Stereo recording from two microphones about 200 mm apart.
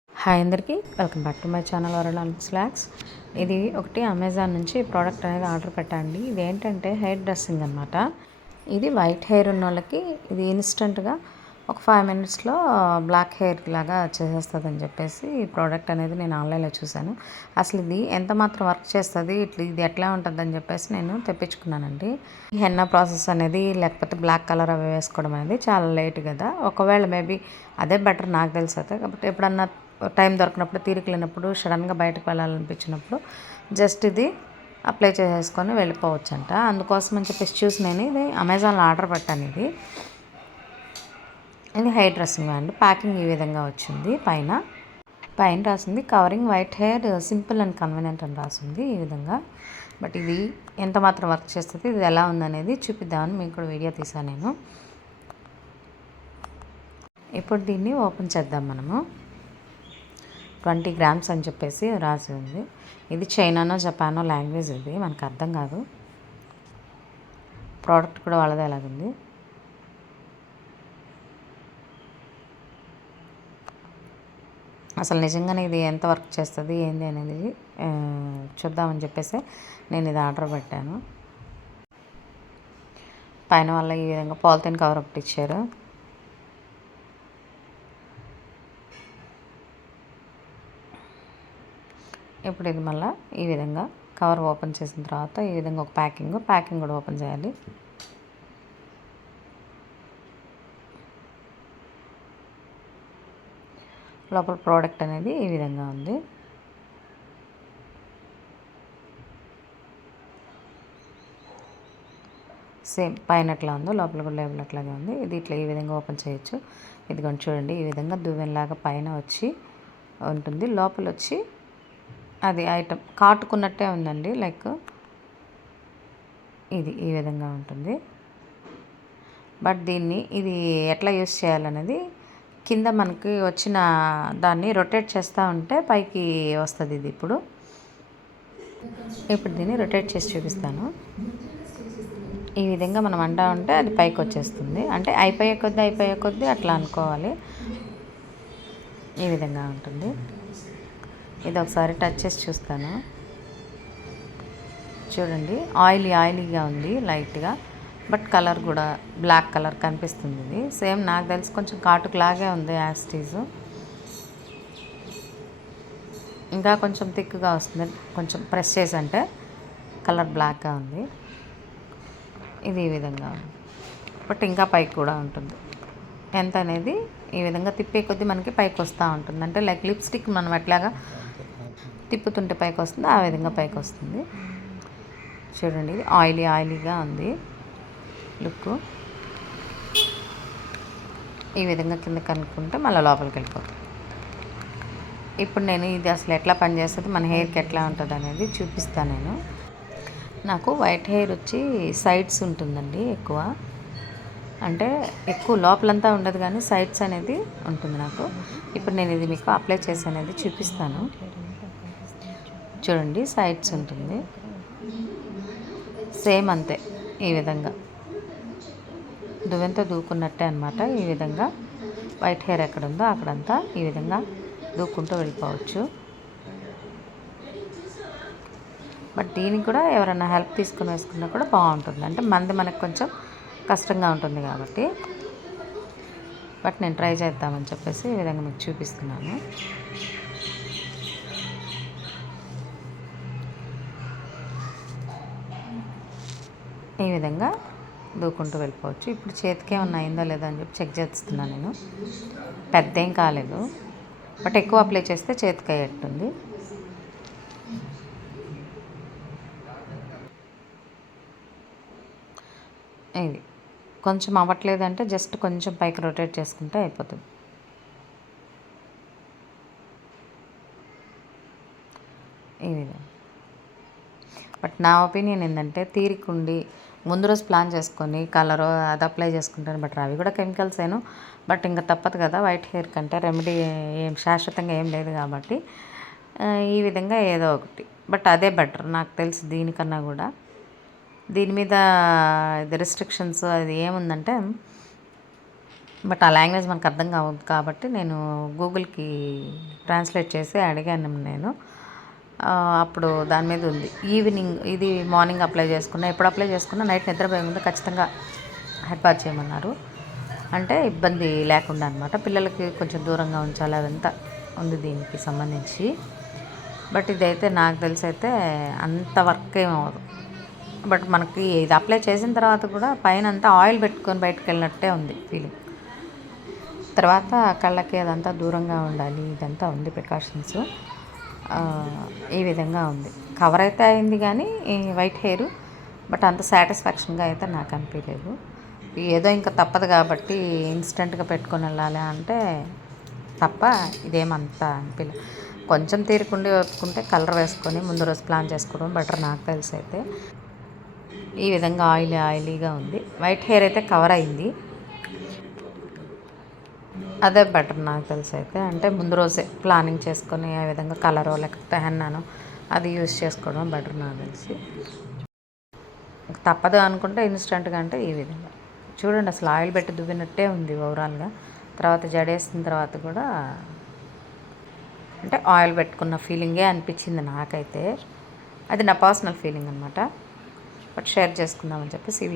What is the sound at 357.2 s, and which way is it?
A woman's voice, 10° left (ahead or behind).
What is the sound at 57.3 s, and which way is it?
A woman's voice, 10° left (ahead or behind).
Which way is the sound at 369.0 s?
5° left (ahead or behind).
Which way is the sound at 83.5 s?
10° left (ahead or behind).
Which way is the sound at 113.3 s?
10° left (ahead or behind).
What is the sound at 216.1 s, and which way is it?
A woman's voice, 5° left (ahead or behind).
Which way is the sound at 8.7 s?
15° left (ahead or behind).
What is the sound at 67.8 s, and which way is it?
A woman's voice, centre (ahead or behind).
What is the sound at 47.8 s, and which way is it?
A woman's voice, 10° left (ahead or behind).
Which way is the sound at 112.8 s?
10° left (ahead or behind).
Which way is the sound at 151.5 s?
10° left (ahead or behind).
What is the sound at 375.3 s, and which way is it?
A woman's voice, 10° left (ahead or behind).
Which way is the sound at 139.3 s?
5° left (ahead or behind).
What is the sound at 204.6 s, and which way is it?
A woman's voice, 10° left (ahead or behind).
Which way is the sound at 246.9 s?
10° left (ahead or behind).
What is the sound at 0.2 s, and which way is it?
A woman's voice, 15° left (ahead or behind).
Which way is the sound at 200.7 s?
5° left (ahead or behind).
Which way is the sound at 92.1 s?
10° left (ahead or behind).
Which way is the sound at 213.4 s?
5° left (ahead or behind).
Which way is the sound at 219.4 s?
5° left (ahead or behind).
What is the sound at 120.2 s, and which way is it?
A woman's voice, 10° left (ahead or behind).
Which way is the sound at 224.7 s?
Centre (ahead or behind).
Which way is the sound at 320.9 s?
10° left (ahead or behind).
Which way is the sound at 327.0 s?
10° left (ahead or behind).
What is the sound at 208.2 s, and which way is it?
A woman's voice, 10° left (ahead or behind).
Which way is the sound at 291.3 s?
10° left (ahead or behind).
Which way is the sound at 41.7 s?
10° left (ahead or behind).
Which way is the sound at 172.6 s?
5° left (ahead or behind).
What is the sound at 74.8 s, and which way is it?
A woman's voice, 15° left (ahead or behind).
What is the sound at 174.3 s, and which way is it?
A woman's voice, 10° left (ahead or behind).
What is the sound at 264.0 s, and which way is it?
A woman's voice, 5° left (ahead or behind).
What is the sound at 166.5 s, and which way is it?
A woman's voice, 10° left (ahead or behind).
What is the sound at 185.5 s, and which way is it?
A woman's voice, 10° left (ahead or behind).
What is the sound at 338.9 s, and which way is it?
A woman's voice, 15° left (ahead or behind).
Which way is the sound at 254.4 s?
5° left (ahead or behind).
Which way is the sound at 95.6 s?
5° left (ahead or behind).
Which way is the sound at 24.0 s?
15° left (ahead or behind).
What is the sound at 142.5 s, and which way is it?
A woman's voice, 10° left (ahead or behind).